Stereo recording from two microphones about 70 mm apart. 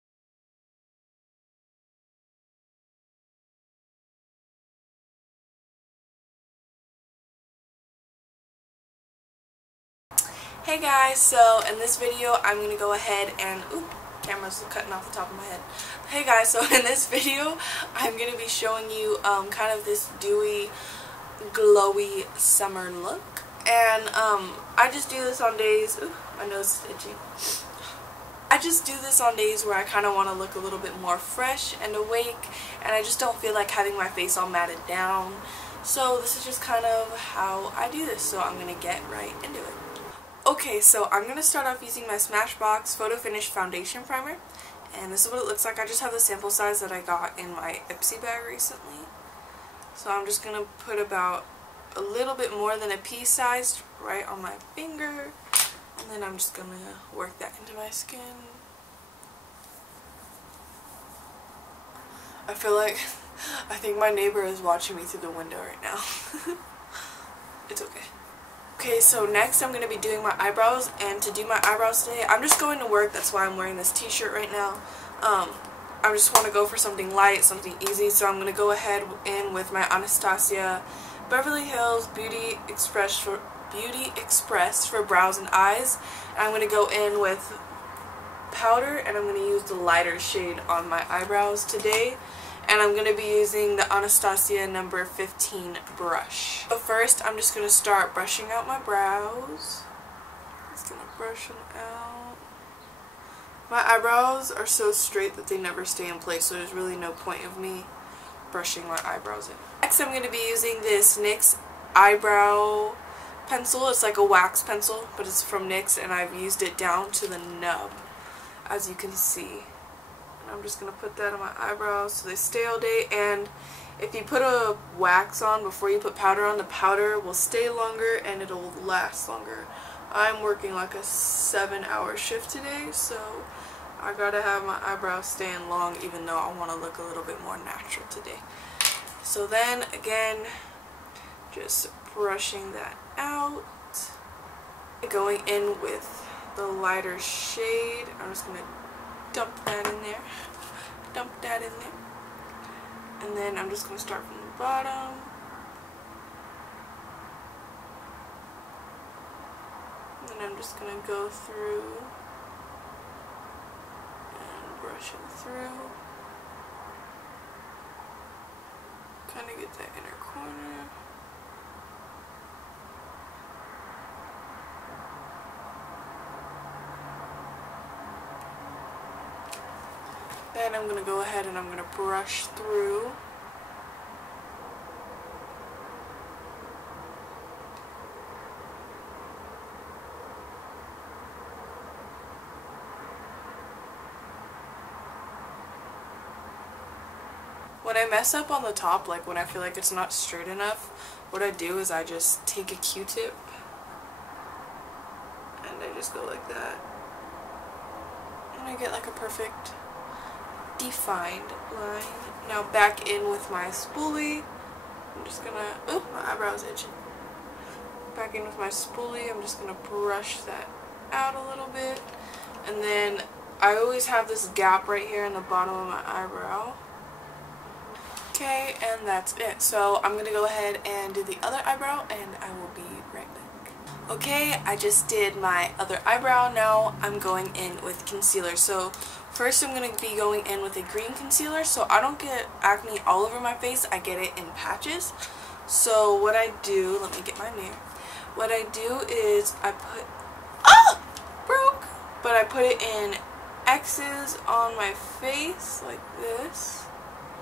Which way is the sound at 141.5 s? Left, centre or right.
Centre.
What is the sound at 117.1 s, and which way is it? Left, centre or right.
A woman's voice, centre.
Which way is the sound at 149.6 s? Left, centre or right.
Left.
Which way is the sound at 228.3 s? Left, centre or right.
Centre.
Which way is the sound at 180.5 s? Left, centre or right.
Centre.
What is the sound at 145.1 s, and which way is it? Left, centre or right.
Speech, centre.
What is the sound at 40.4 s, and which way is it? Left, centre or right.
A woman's voice, centre.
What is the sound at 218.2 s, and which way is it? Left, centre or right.
A woman's voice, centre.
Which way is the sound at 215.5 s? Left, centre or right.
Centre.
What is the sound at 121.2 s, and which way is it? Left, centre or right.
A woman's voice, centre.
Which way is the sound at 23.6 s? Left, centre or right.
Centre.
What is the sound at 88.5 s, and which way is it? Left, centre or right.
Speech, centre.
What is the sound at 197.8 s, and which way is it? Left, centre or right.
A woman's voice, centre.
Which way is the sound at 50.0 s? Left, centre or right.
Centre.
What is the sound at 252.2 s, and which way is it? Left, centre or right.
Speech, centre.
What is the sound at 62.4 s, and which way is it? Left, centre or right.
A woman's voice, centre.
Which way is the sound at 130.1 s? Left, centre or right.
Centre.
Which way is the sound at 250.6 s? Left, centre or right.
Centre.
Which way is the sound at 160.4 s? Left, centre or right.
Centre.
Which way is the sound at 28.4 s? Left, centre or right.
Centre.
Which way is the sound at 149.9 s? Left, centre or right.
Centre.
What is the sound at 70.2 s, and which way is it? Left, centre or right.
Speech, centre.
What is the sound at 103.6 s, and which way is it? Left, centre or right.
A woman's voice, centre.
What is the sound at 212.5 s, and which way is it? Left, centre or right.
A woman's voice, centre.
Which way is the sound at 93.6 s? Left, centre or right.
Centre.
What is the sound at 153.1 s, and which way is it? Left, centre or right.
Speech, centre.